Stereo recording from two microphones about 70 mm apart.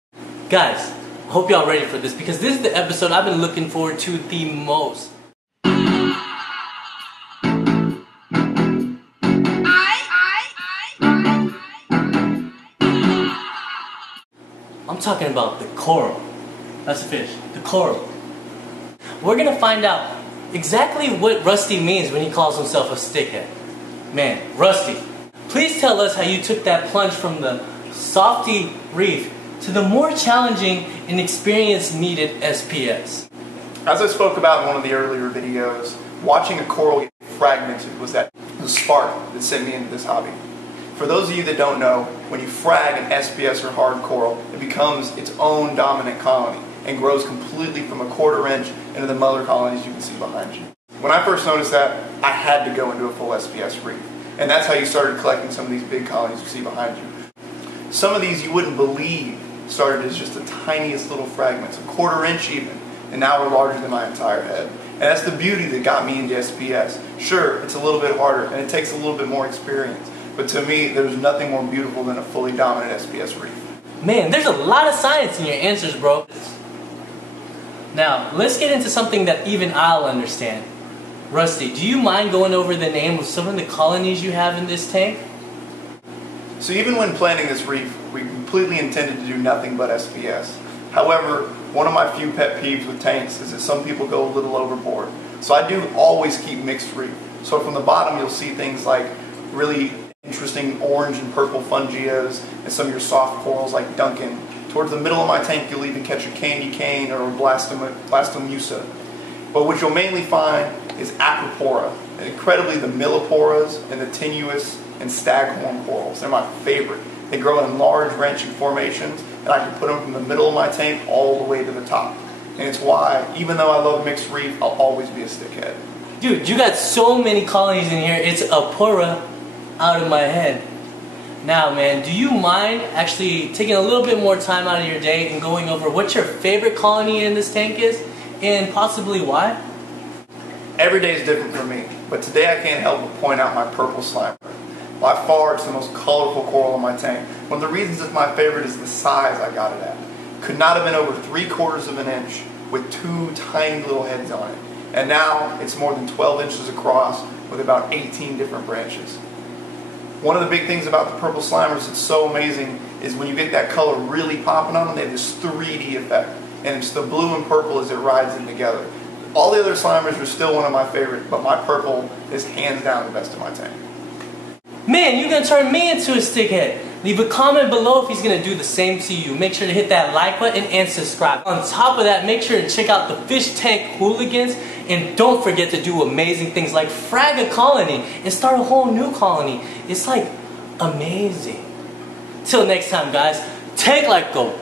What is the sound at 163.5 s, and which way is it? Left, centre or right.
A man's voice, right.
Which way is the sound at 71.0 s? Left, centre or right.
Centre.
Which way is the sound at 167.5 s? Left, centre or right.
Right.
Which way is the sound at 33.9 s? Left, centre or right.
Right.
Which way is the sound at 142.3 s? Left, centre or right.
Right.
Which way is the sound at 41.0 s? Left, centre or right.
Right.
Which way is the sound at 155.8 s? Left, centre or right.
Right.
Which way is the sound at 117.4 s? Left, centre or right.
Right.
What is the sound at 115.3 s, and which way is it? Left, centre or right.
Speech, right.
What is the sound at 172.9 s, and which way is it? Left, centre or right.
A man's voice, right.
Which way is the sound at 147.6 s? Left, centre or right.
Right.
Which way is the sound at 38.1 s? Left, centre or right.
Right.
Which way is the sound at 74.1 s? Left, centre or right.
Centre.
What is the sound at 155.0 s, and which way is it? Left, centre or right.
A man's voice, right.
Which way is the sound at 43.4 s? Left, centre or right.
Right.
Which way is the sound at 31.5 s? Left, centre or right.
Centre.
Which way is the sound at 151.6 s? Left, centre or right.
Right.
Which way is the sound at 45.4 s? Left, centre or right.
Right.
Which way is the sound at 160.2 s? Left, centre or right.
Right.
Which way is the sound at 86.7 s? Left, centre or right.
Right.